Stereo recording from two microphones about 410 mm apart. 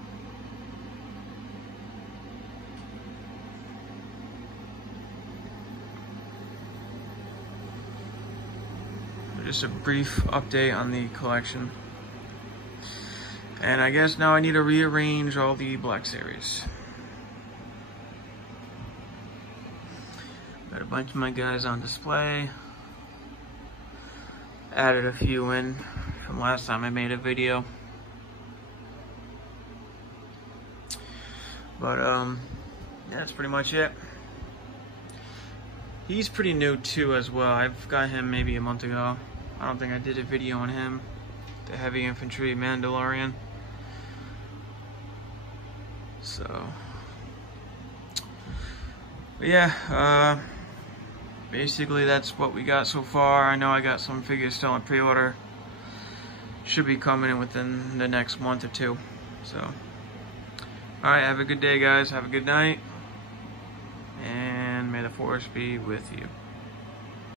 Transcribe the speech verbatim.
Just a brief update on the collection. And I guess now I need to rearrange all the Black Series. Got a bunch of my guys on display. Added a few in from last time I made a video. But um, yeah, that's pretty much it. He's pretty new too as well. I've got him maybe a month ago. I don't think I did a video on him. The Heavy Infantry Mandalorian. So, but yeah, uh, basically that's what we got so far. I know I got some figures still in pre-order. Should be coming in within the next month or two. So, alright, have a good day, guys. Have a good night. And may the force be with you.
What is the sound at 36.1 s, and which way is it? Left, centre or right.
Speech, centre.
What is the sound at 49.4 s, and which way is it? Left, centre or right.
Speech, centre.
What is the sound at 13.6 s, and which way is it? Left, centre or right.
Speech, left.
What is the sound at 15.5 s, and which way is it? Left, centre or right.
Speech, left.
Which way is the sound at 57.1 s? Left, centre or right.
Centre.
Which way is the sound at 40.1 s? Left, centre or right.
Centre.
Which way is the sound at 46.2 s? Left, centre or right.
Centre.